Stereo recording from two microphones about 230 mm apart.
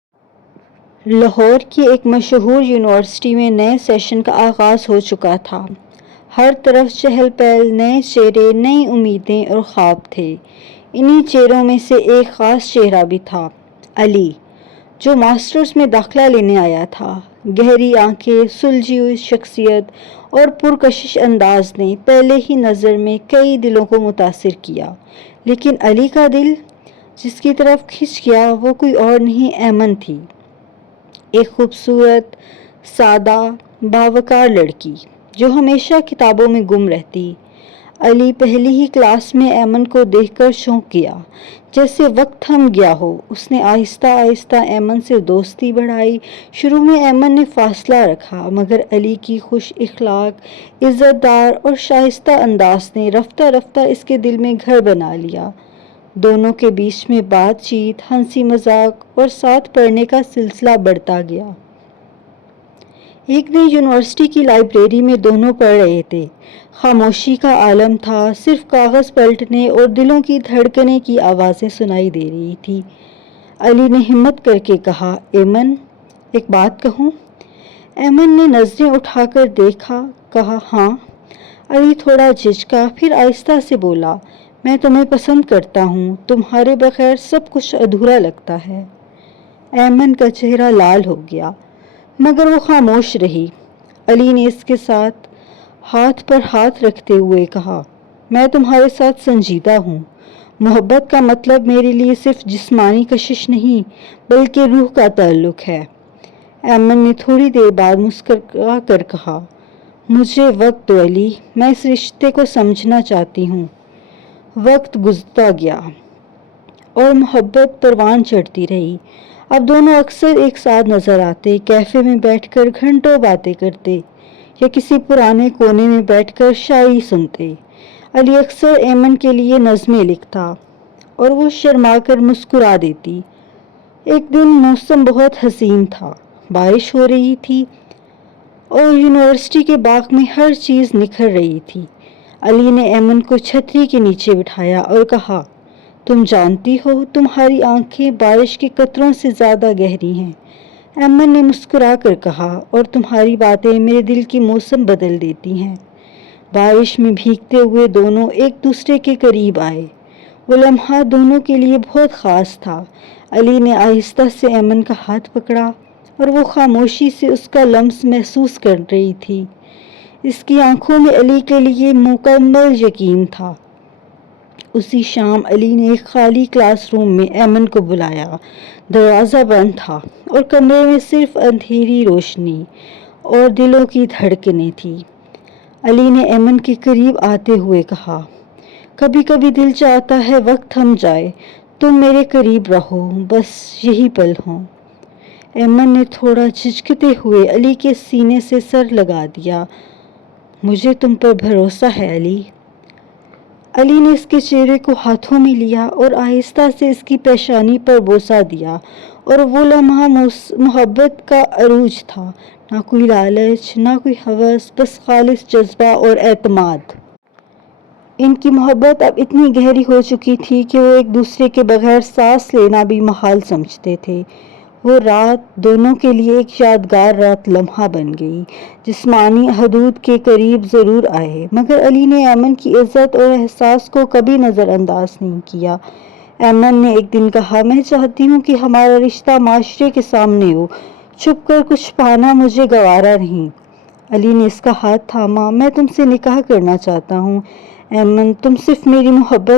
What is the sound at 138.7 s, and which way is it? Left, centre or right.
Speech, left.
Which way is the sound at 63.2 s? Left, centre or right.
Left.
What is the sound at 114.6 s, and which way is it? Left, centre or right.
A woman's voice, left.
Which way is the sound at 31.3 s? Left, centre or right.
Left.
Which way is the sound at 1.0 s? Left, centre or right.
Left.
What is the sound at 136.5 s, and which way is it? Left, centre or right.
Speech, left.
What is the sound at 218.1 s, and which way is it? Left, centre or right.
Speech, left.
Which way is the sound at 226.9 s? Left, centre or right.
Left.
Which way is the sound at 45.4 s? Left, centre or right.
Left.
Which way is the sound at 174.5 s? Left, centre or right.
Left.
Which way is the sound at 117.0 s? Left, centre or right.
Left.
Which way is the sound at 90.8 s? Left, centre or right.
Left.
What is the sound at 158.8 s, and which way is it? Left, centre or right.
Speech, left.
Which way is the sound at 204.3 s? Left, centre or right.
Left.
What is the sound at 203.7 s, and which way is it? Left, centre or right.
Speech, left.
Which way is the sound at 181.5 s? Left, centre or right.
Left.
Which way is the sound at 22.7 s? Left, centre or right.
Left.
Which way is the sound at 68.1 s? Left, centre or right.
Left.